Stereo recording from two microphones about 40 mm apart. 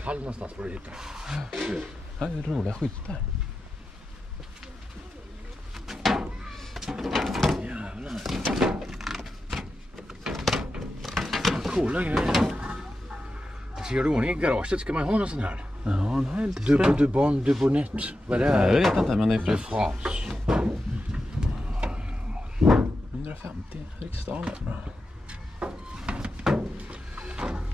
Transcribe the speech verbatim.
Hall någonstans får du hitta. Ja, det är roliga skyltar. Jävlar. Coola grejer. Så gör du ordning i garaget, ska man ha någon sån här? Ja, den här är lite du, du bon, du bonnet. Vad är det? Nej, jag vet inte, men det är för France. hundrafemtio riksdaler.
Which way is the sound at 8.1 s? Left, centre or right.
Centre.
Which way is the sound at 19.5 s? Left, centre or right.
Right.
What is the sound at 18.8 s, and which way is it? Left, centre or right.
Speech, centre.